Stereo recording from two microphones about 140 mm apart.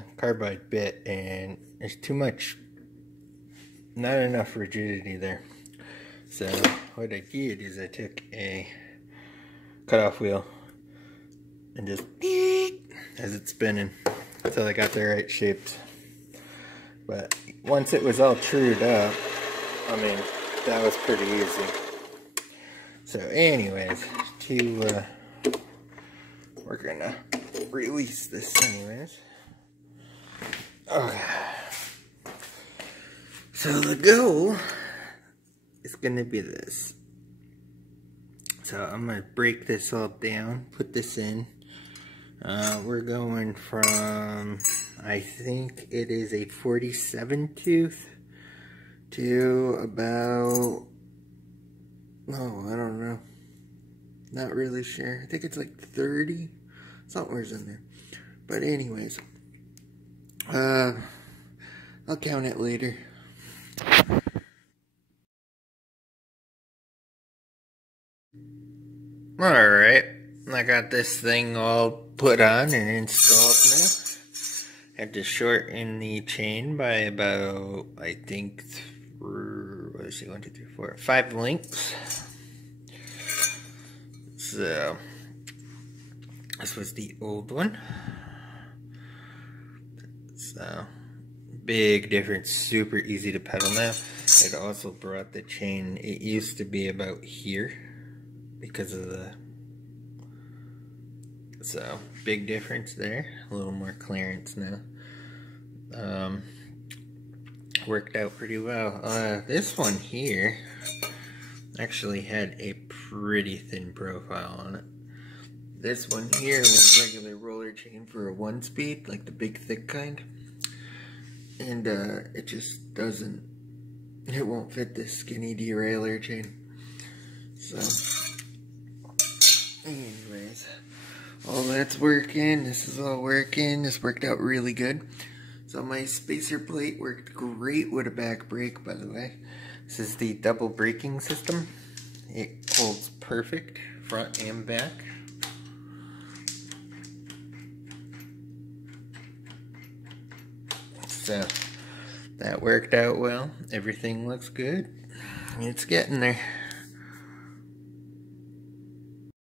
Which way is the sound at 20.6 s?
5° right (ahead or behind).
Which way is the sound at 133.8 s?
5° right (ahead or behind).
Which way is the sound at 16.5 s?
20° right (ahead or behind).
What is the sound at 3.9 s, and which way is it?
Speech, 20° right (ahead or behind).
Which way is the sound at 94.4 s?
Centre (ahead or behind).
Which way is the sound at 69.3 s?
5° left (ahead or behind).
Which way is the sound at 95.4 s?
10° right (ahead or behind).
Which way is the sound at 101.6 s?
5° left (ahead or behind).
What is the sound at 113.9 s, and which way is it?
Speech, centre (ahead or behind).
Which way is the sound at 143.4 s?
15° right (ahead or behind).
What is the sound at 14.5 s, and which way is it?
Speech, 10° right (ahead or behind).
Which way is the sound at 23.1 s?
25° right (ahead or behind).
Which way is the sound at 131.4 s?
5° left (ahead or behind).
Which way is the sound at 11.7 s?
15° right (ahead or behind).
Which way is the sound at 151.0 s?
Centre (ahead or behind).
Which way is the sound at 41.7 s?
45° right (ahead or behind).